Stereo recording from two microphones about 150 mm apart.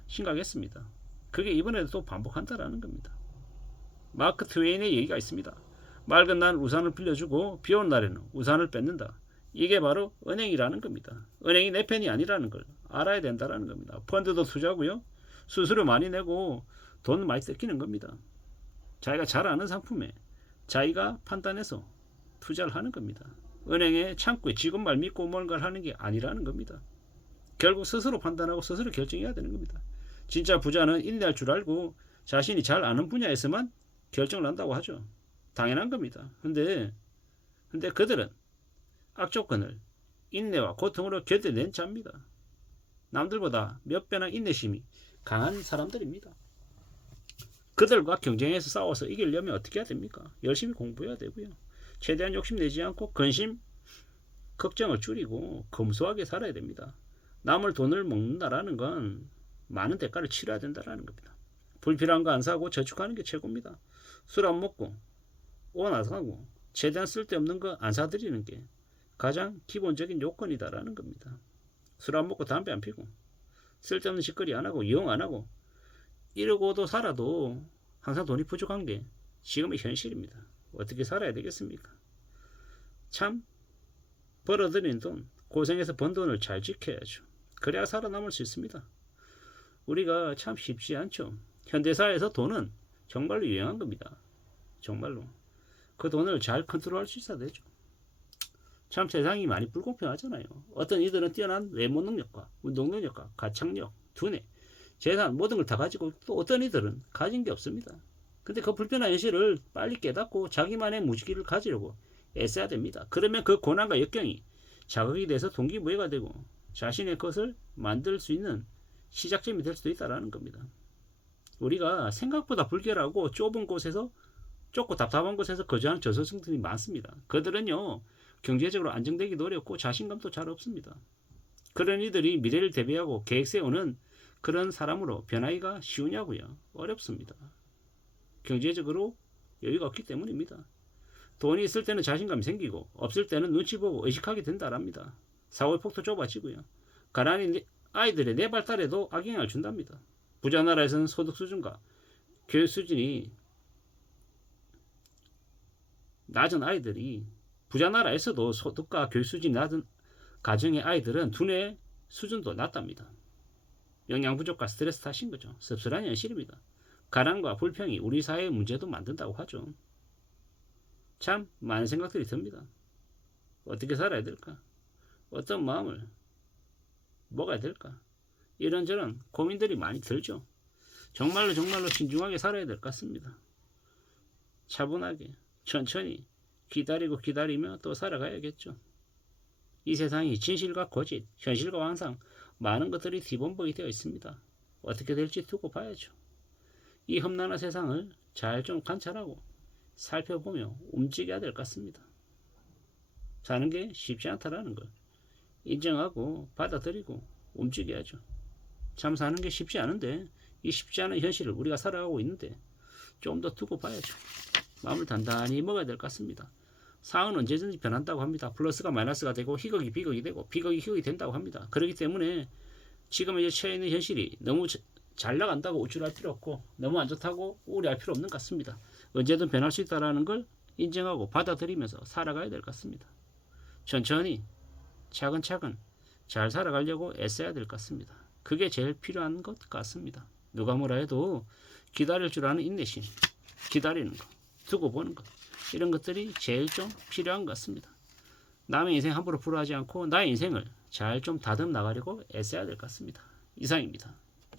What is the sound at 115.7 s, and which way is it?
Speech, 15° left (ahead or behind).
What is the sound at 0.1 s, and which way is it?
A man's voice, 5° left (ahead or behind).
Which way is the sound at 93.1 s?
10° left (ahead or behind).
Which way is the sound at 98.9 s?
15° left (ahead or behind).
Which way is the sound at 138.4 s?
10° left (ahead or behind).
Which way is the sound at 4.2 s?
5° left (ahead or behind).